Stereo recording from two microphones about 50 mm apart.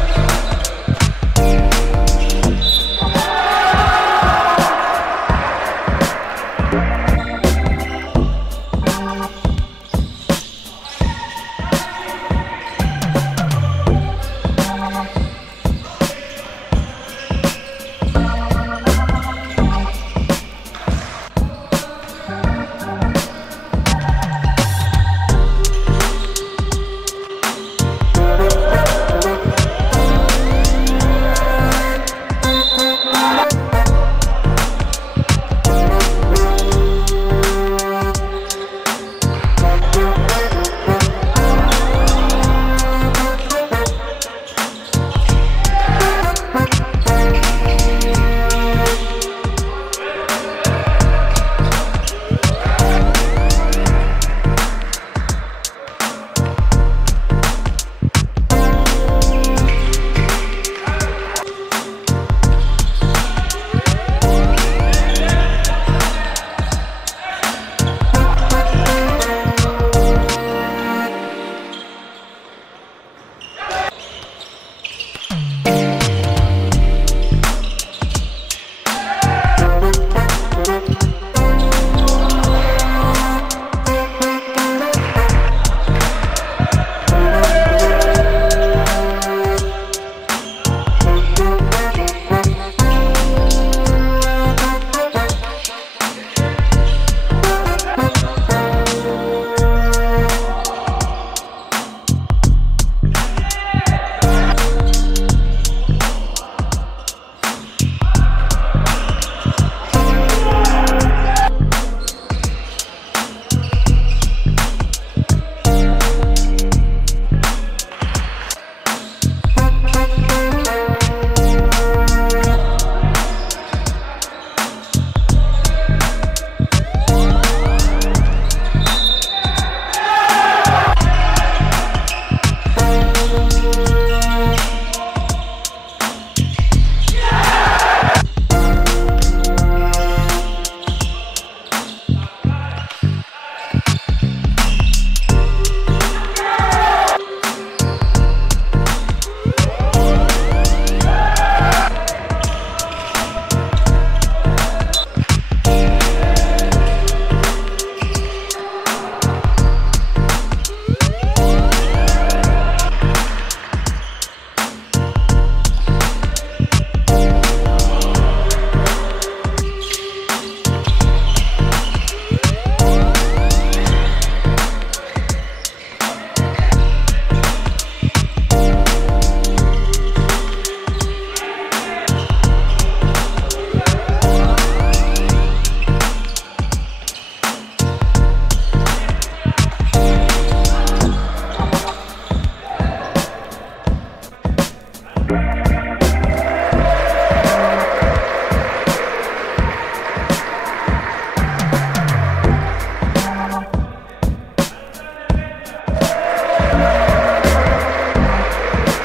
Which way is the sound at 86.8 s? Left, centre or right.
Centre.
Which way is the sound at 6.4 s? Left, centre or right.
Centre.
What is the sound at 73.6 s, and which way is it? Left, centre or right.
Basketball bounce, centre.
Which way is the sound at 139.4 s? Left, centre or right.
Centre.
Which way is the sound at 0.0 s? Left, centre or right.
Centre.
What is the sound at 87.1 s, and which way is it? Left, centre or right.
Music, centre.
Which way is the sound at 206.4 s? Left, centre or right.
Right.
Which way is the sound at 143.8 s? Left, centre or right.
Centre.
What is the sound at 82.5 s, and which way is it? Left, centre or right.
Music, centre.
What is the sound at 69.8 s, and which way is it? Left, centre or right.
Music, centre.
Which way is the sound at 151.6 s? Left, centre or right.
Centre.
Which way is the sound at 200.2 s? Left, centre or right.
Centre.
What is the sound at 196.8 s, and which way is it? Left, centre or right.
Music, right.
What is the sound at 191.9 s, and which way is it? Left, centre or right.
Basketball bounce, centre.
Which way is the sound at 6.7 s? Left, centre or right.
Centre.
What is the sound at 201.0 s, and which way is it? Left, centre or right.
Music, centre.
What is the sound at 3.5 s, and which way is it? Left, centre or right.
Music, centre.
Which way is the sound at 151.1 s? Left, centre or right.
Centre.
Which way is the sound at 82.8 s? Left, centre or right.
Centre.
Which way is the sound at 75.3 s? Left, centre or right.
Centre.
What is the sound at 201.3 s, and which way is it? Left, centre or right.
Music, centre.